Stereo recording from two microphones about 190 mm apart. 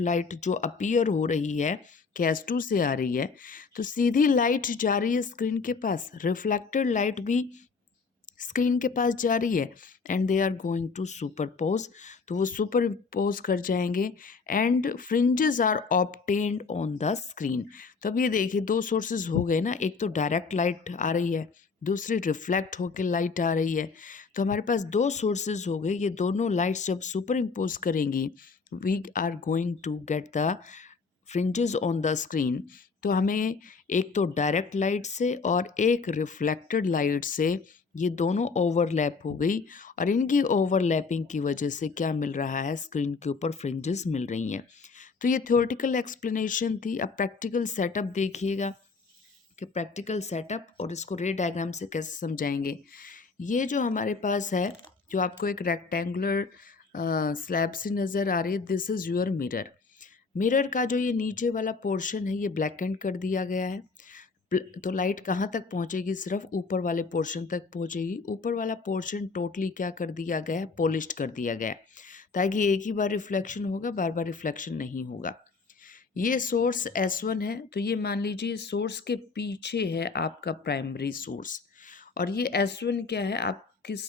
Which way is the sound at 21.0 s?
40° left (ahead or behind).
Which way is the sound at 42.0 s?
45° left (ahead or behind).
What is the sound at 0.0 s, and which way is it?
Speech, 40° left (ahead or behind).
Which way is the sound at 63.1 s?
45° left (ahead or behind).